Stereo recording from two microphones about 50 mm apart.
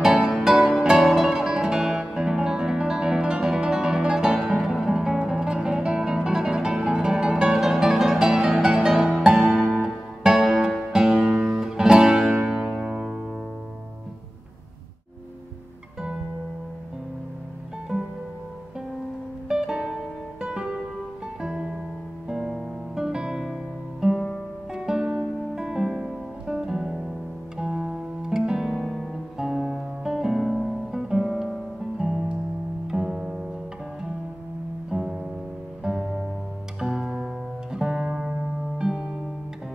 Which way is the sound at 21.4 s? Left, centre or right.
Centre.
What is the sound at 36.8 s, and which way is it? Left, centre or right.
Music, centre.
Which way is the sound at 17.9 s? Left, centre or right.
Centre.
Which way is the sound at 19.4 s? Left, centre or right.
Centre.